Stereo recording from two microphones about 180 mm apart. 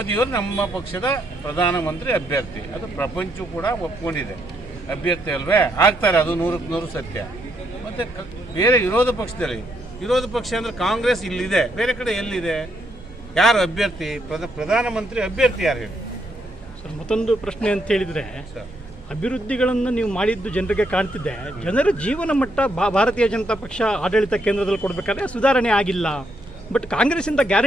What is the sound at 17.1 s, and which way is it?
Speech, 5° left (ahead or behind).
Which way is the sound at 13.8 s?
Centre (ahead or behind).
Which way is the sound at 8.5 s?
15° left (ahead or behind).